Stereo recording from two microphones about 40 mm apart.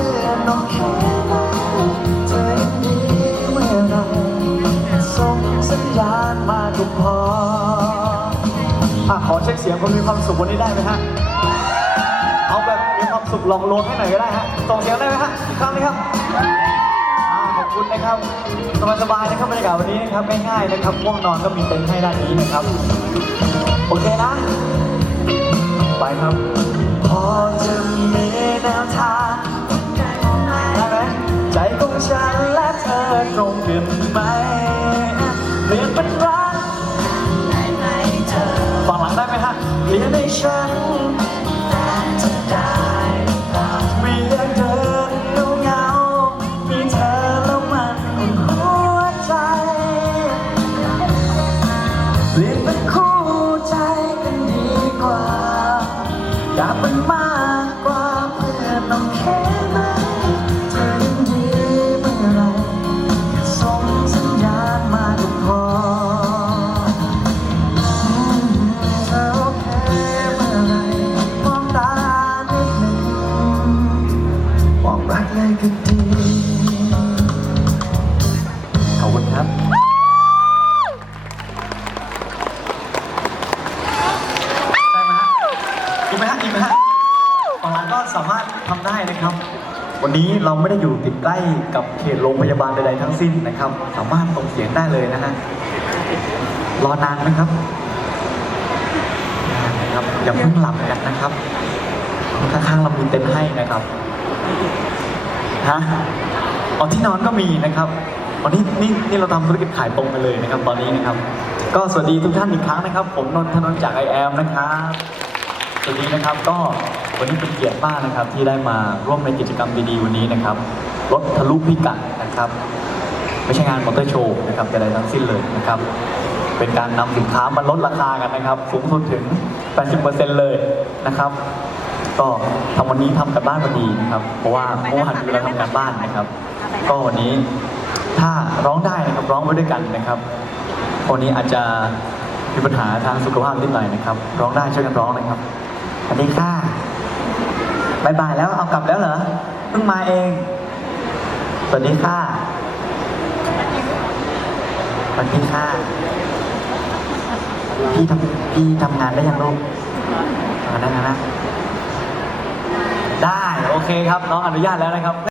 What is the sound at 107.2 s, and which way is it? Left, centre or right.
A man's voice, left.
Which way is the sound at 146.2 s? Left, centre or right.
Left.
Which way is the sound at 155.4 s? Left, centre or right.
Left.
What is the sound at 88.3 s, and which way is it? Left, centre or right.
Run, left.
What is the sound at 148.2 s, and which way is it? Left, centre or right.
Speech, left.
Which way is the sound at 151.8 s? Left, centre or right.
Left.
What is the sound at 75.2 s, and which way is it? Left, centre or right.
Music, centre.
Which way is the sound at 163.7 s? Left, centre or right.
Left.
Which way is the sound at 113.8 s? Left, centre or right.
Centre.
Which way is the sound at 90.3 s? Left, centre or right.
Left.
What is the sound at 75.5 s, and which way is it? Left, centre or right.
Music, left.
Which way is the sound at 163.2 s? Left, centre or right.
Left.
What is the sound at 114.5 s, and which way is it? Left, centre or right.
A man's voice, left.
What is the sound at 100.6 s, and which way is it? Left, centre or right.
A man's voice, left.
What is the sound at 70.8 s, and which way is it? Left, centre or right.
Music, left.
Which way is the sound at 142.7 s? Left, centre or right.
Centre.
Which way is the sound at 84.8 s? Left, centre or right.
Centre.